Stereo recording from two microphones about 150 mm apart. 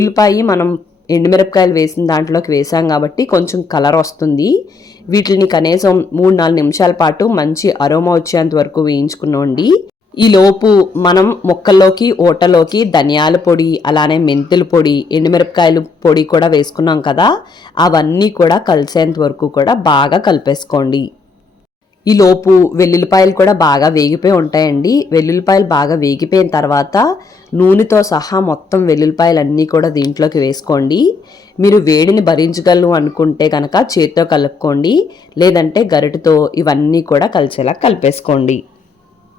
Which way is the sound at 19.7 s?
30° left (ahead or behind).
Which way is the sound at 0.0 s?
20° left (ahead or behind).